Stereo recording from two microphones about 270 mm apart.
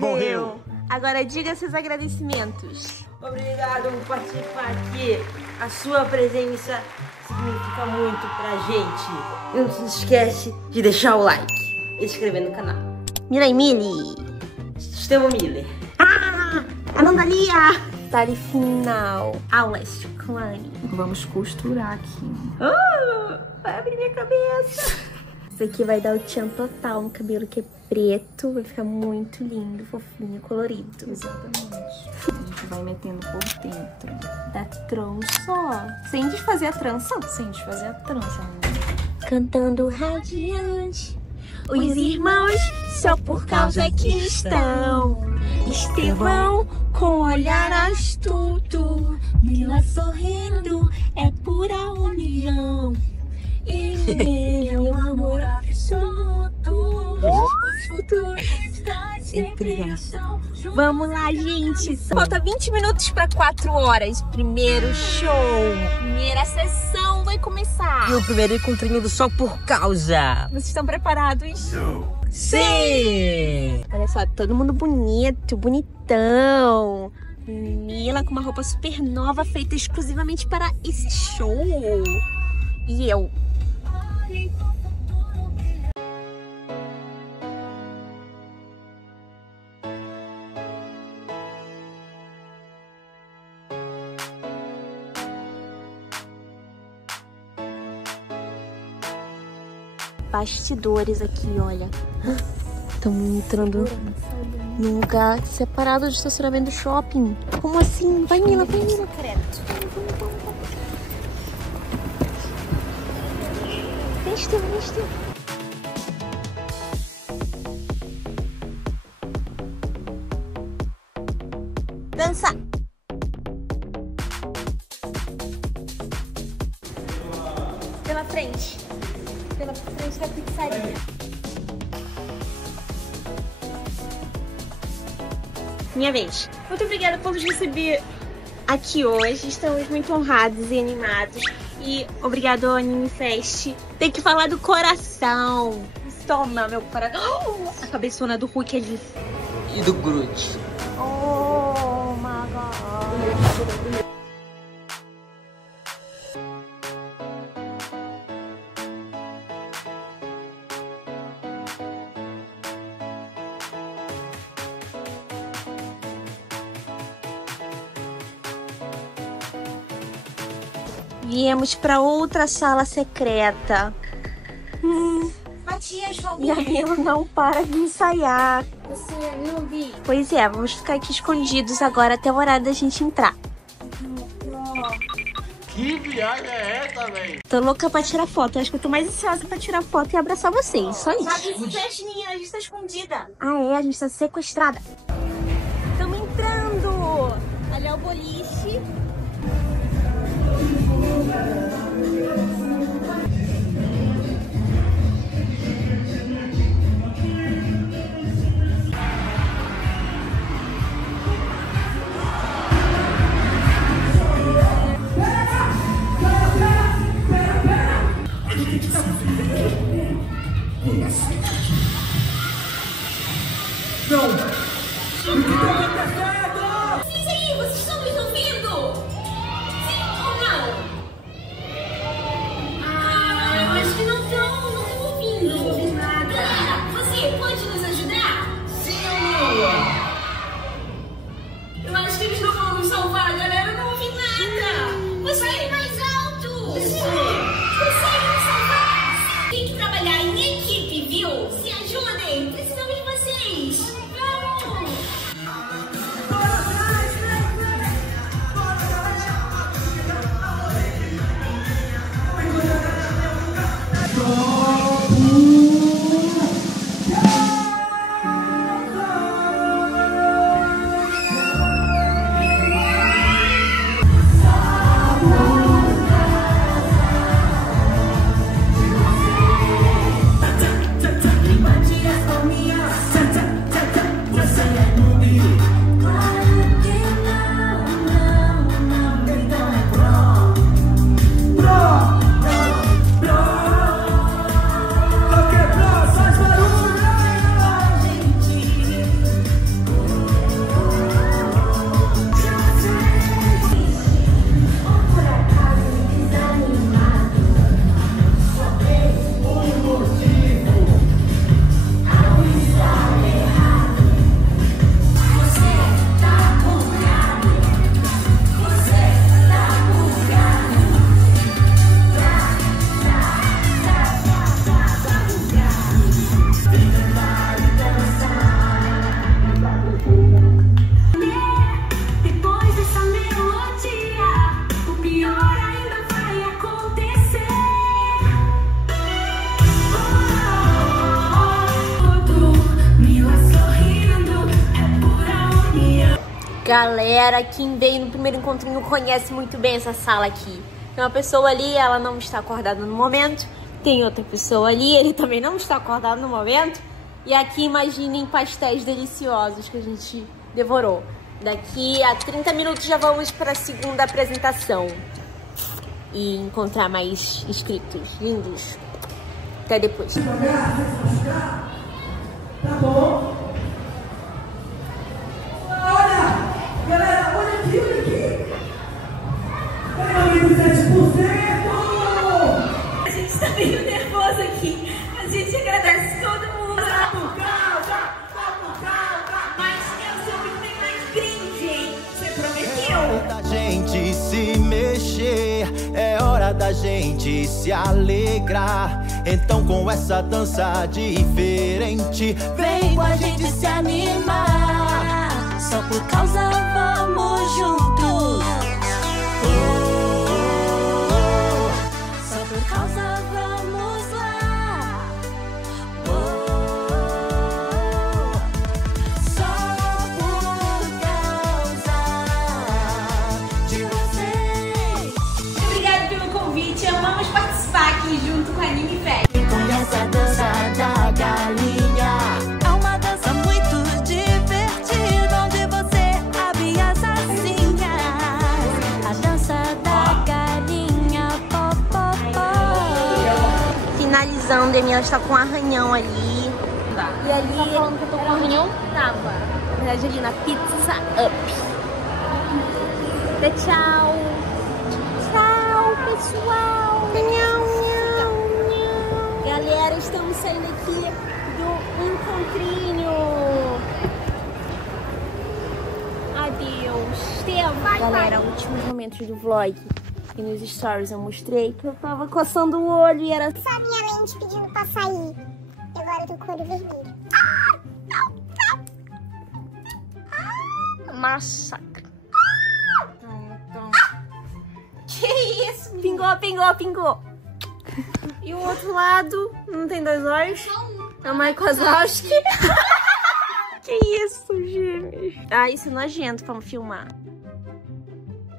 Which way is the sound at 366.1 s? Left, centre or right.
Left.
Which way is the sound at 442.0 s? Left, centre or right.
Centre.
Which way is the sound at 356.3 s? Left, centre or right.
Centre.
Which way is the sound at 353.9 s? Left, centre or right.
Left.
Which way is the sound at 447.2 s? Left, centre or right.
Centre.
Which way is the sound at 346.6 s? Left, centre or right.
Centre.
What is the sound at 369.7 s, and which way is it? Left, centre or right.
A woman's voice, centre.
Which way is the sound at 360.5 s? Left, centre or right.
Centre.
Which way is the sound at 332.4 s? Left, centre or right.
Centre.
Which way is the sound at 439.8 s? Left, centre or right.
Centre.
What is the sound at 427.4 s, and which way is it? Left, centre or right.
Music, centre.